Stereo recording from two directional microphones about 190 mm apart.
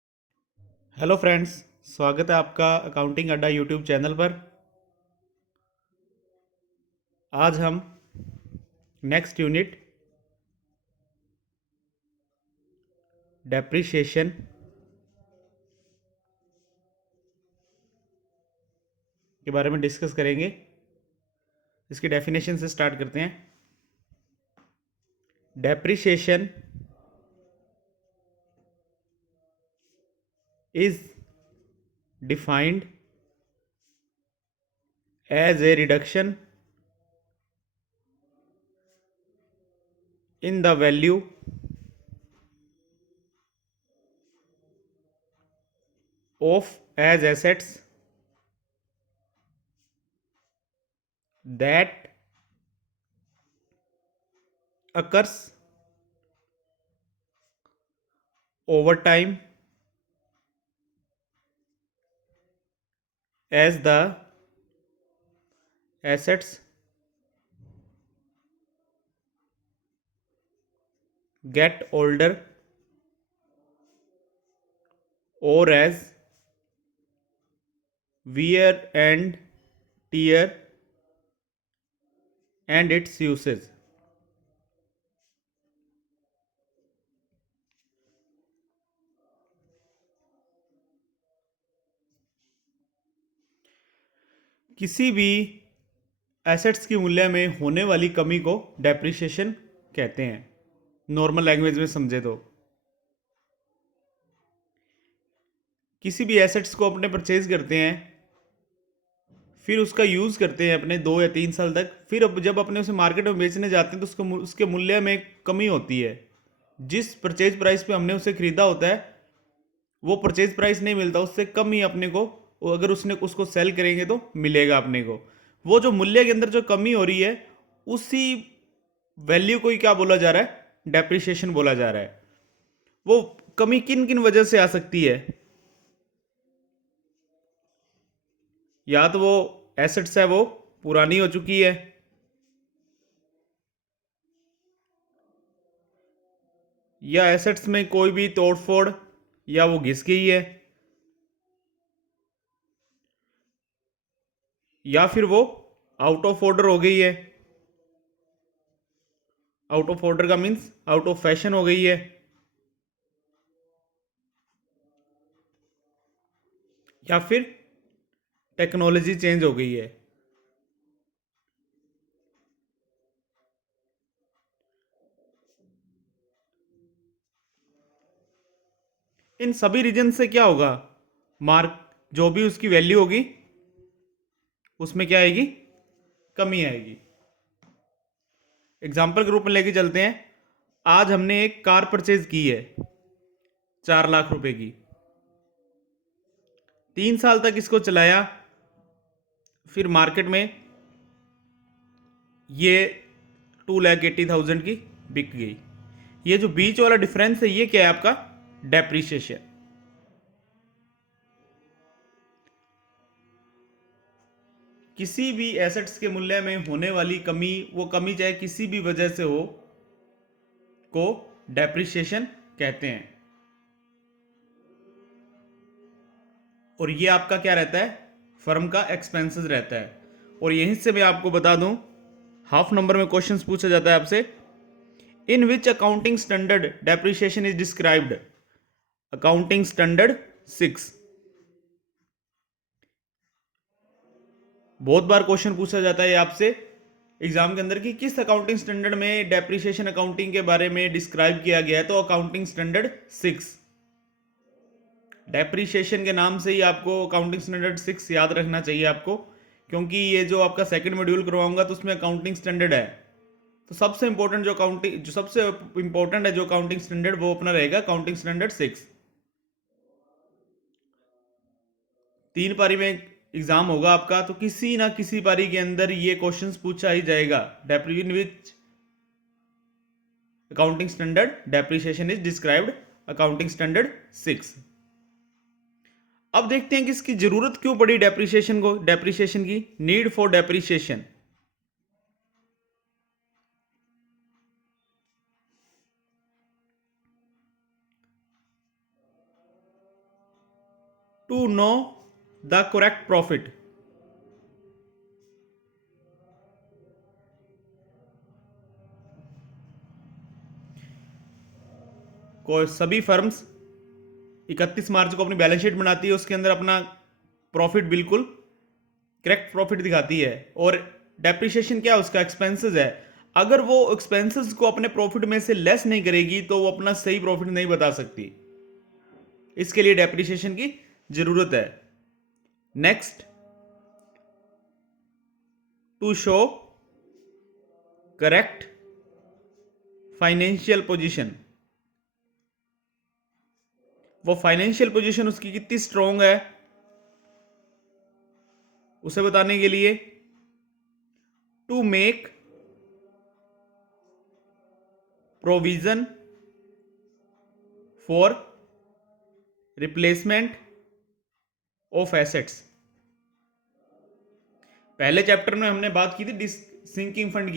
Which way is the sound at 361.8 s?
50° right (ahead or behind).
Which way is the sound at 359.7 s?
55° right (ahead or behind).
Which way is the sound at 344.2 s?
50° right (ahead or behind).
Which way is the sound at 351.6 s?
50° right (ahead or behind).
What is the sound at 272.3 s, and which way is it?
A man's voice, 50° right (ahead or behind).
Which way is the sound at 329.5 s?
45° right (ahead or behind).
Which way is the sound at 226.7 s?
50° right (ahead or behind).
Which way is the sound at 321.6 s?
50° right (ahead or behind).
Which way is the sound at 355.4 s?
50° right (ahead or behind).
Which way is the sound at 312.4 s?
50° right (ahead or behind).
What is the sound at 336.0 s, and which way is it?
A man's voice, 50° right (ahead or behind).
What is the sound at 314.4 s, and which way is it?
A man's voice, 50° right (ahead or behind).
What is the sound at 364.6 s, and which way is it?
A man's voice, 50° right (ahead or behind).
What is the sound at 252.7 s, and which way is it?
A man's voice, 45° right (ahead or behind).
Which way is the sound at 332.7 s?
50° right (ahead or behind).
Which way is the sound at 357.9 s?
50° right (ahead or behind).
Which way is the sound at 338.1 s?
55° right (ahead or behind).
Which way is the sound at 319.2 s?
45° right (ahead or behind).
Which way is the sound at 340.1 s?
50° right (ahead or behind).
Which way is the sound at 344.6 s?
50° right (ahead or behind).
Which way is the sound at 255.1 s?
50° right (ahead or behind).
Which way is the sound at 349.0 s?
50° right (ahead or behind).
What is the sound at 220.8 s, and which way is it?
Speech, 50° right (ahead or behind).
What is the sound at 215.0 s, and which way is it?
Speech, 50° right (ahead or behind).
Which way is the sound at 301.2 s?
50° right (ahead or behind).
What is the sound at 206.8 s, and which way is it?
Speech, 55° right (ahead or behind).